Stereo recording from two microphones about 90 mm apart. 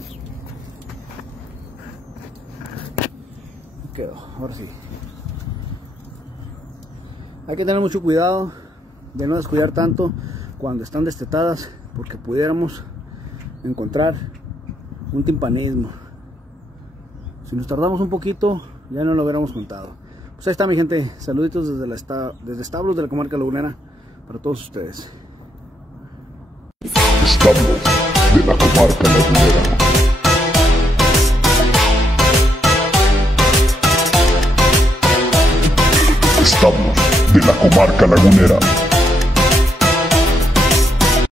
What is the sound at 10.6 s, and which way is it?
Speech, 50° right (ahead or behind).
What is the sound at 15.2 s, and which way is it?
Speech, 60° right (ahead or behind).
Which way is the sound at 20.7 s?
50° right (ahead or behind).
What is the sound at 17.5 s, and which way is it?
Speech, 40° right (ahead or behind).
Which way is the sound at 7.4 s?
70° right (ahead or behind).